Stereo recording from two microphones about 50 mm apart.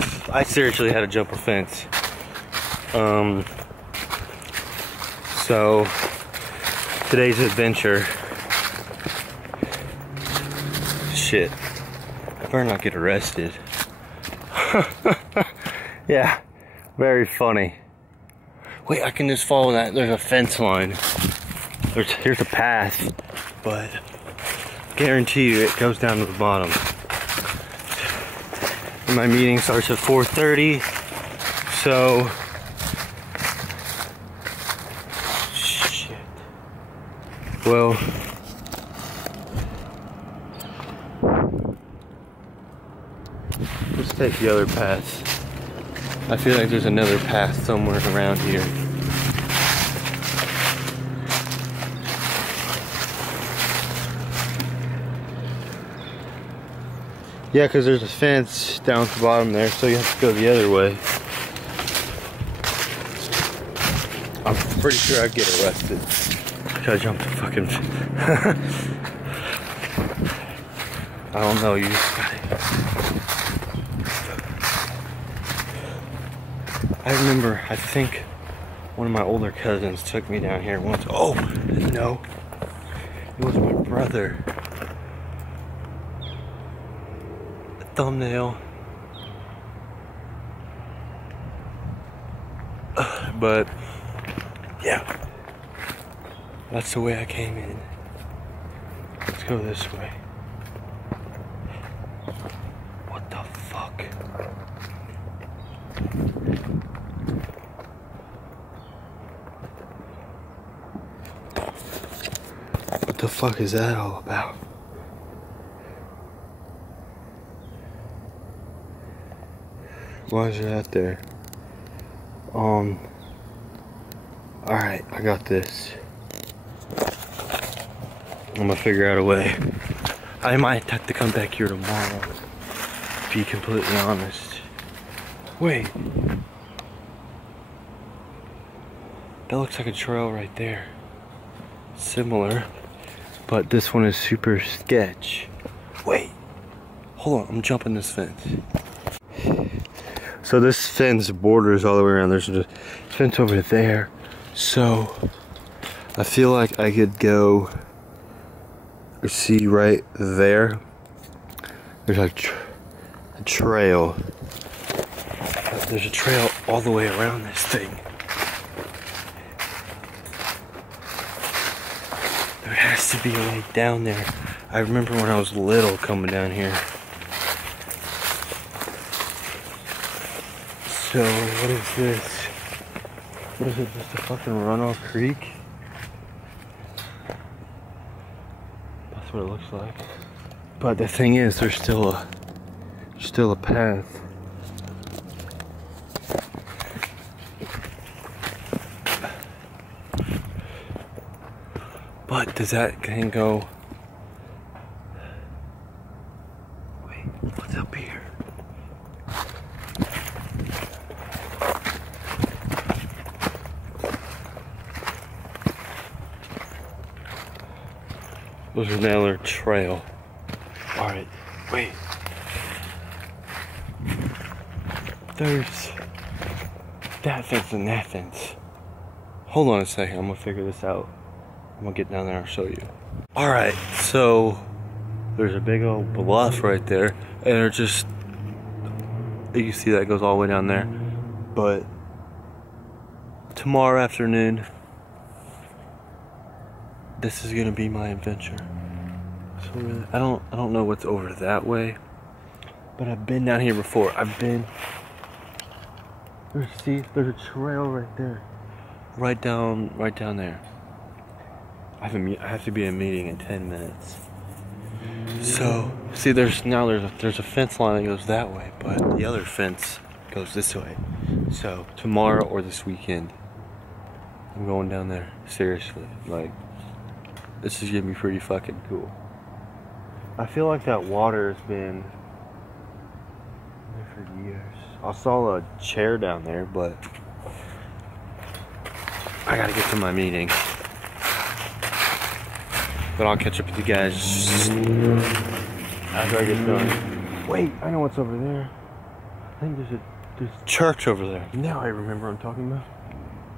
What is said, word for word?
I seriously had to jump a fence. Um, so today's adventure, shit, I better not get arrested. Yeah, very funny. Wait, I can just follow that. There's a fence line. There's, here's a path, but guarantee you it goes down to the bottom. And my meeting starts at four thirty, so shit. Well, let's take the other path. I feel like there's another path somewhere around here. Yeah, because there's a fence down at the bottom there, so you have to go the other way. I'm pretty sure I'd get arrested because I jumped the fucking I don't know, you just gotta... I remember, I think one of my older cousins took me down here once. Oh, no. It was my brother. Thumbnail. Uh, but yeah, that's the way I came in. Let's go this way. What the fuck? What the fuck is that all about? Why is it out there? Um. Alright, I got this. I'm gonna figure out a way. I might have to come back here tomorrow, to be completely honest. Wait. That looks like a trail right there. Similar, but this one is super sketch. Wait. Hold on, I'm jumping this fence. So this fence borders all the way around. There's a fence over there. So I feel like I could go see right there There's a, tr a trail. There's a trail all the way around this thing. There has to be a way down there. I remember when I was little coming down here. So, what is this? What is it, just a fucking runoff creek? That's what it looks like. But the thing is, there's still a, still a path. But does that thing go? Wait, what's up here? There's another trail. Alright, wait. There's that fence and that fence. Hold on a second, I'm gonna figure this out. I'm gonna get down there and show you. Alright, so there's a big old bluff right there, and there's just, you see that goes all the way down there. But tomorrow afternoon, this is gonna be my adventure. So really, I don't I don't know what's over that way, but I've been down here before. I've been there's see there's a trail right there. Right down right down there. I have a I have to be in a meeting in ten minutes. So see there's now there's a there's a fence line that goes that way, but the other fence goes this way. So tomorrow or this weekend, I'm going down there. Seriously. Like, this is gonna be pretty fucking cool. I feel like that water has been there for years. I saw a chair down there, but I gotta get to my meeting. But I'll catch up with you guys after I get done. Wait, I know what's over there. I think there's a, there's a church over there. Now I remember what I'm talking about.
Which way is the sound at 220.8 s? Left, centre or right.
Centre.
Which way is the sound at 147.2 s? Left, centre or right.
Centre.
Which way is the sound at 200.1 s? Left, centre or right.
Right.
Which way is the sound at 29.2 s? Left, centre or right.
Centre.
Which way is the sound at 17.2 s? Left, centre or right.
Left.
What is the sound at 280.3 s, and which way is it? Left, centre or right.
Speech, centre.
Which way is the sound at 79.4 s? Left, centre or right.
Centre.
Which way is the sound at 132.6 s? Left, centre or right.
Left.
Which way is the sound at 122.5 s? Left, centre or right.
Centre.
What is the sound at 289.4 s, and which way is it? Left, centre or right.
Speech, centre.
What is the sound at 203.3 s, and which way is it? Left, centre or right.
Speech, centre.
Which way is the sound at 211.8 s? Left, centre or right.
Right.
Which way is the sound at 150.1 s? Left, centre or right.
Left.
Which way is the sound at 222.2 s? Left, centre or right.
Right.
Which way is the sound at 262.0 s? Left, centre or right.
Centre.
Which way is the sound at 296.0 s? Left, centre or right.
Centre.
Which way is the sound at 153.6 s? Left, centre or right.
Centre.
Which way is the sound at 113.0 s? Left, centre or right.
Centre.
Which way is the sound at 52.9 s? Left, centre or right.
Right.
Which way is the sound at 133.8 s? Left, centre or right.
Right.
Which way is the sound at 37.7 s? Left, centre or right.
Centre.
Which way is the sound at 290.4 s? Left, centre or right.
Right.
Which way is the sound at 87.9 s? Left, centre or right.
Centre.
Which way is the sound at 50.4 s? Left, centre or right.
Centre.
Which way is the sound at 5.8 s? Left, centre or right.
Right.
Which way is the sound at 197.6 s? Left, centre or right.
Right.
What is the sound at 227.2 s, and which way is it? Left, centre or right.
Speech, centre.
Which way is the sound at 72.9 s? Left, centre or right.
Right.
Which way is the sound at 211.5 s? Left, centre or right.
Right.